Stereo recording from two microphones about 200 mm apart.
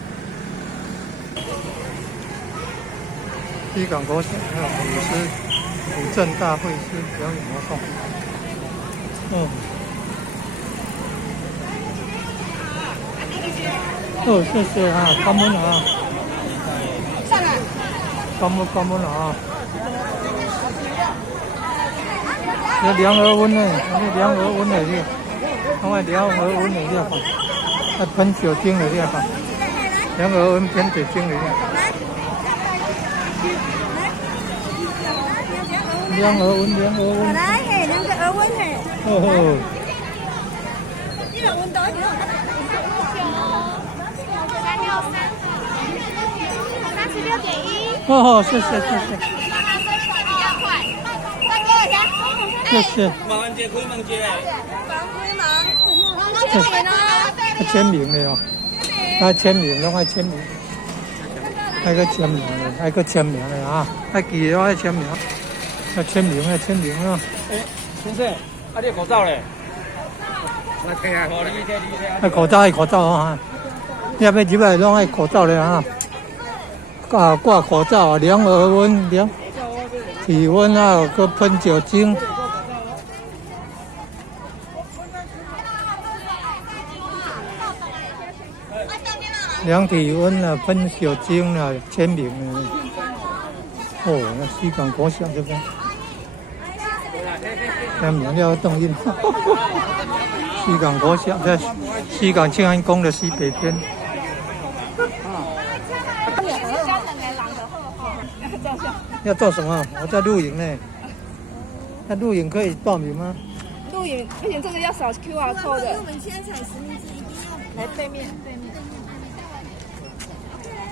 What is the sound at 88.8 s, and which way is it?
Chatter, 55° right (ahead or behind).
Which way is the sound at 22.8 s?
5° left (ahead or behind).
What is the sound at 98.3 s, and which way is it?
Speech, 25° right (ahead or behind).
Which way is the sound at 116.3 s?
35° left (ahead or behind).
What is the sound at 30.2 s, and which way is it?
Speech, centre (ahead or behind).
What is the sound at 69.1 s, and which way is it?
Speech, 35° left (ahead or behind).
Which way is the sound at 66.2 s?
Centre (ahead or behind).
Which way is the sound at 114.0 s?
40° right (ahead or behind).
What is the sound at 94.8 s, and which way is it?
Speech, 30° right (ahead or behind).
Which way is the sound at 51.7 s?
25° right (ahead or behind).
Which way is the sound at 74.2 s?
10° right (ahead or behind).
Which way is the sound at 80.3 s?
30° right (ahead or behind).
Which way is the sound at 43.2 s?
30° right (ahead or behind).